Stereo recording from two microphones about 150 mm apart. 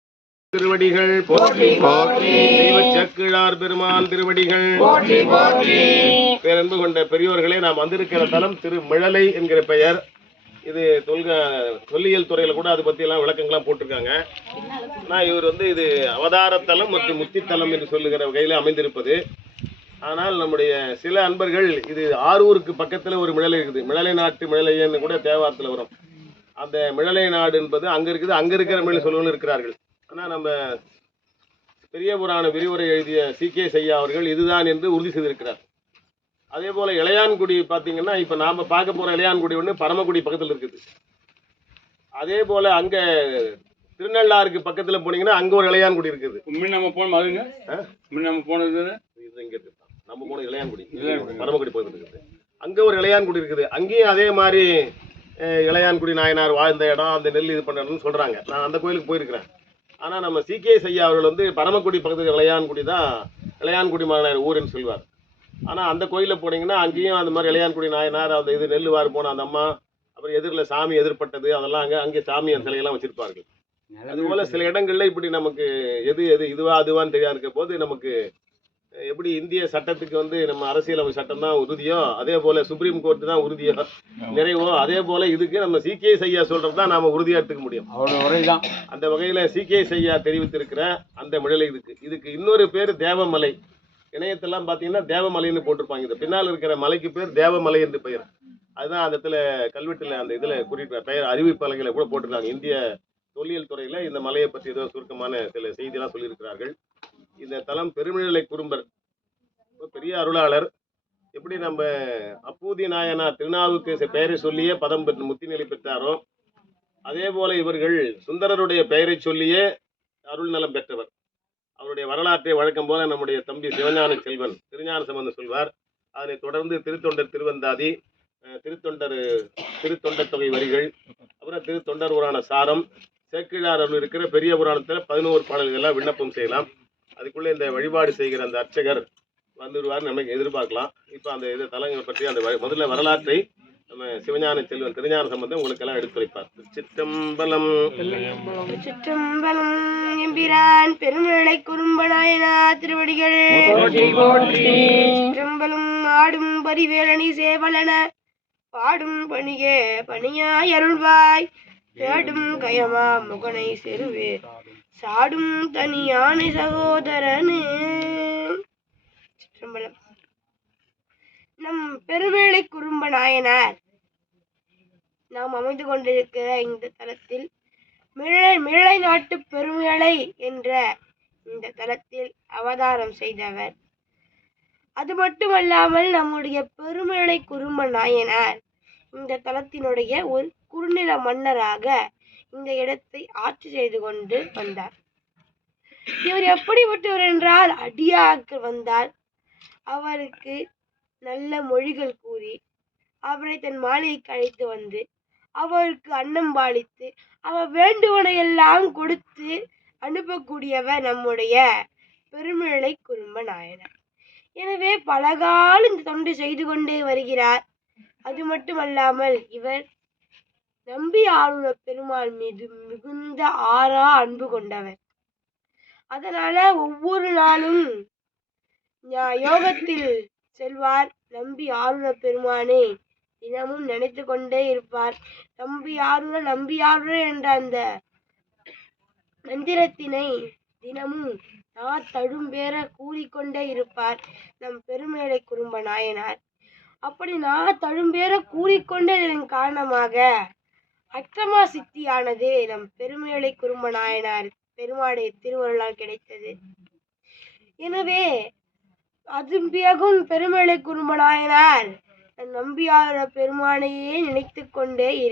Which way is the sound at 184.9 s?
15° right (ahead or behind).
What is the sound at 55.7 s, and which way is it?
A man's voice, 15° left (ahead or behind).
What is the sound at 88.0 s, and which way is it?
Speech, 60° left (ahead or behind).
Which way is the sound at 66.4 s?
10° right (ahead or behind).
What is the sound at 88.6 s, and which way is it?
Speech, 60° left (ahead or behind).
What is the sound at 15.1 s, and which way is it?
A man's voice, 50° right (ahead or behind).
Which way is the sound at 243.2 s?
15° right (ahead or behind).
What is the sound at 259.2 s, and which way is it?
A woman's voice, 15° right (ahead or behind).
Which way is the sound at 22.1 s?
Centre (ahead or behind).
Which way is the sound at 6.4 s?
5° right (ahead or behind).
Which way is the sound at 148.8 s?
15° right (ahead or behind).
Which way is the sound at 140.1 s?
10° right (ahead or behind).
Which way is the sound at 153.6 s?
15° right (ahead or behind).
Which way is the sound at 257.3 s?
15° right (ahead or behind).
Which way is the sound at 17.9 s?
5° right (ahead or behind).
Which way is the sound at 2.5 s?
15° left (ahead or behind).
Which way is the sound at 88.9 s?
10° right (ahead or behind).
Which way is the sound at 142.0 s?
Centre (ahead or behind).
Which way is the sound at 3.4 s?
Centre (ahead or behind).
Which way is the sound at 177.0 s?
15° right (ahead or behind).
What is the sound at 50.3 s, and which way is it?
A man's voice, 10° right (ahead or behind).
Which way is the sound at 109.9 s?
10° right (ahead or behind).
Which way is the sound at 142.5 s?
10° right (ahead or behind).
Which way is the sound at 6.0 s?
15° left (ahead or behind).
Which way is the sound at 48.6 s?
90° right.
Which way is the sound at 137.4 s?
10° right (ahead or behind).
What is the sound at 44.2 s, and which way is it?
A man's voice, 10° right (ahead or behind).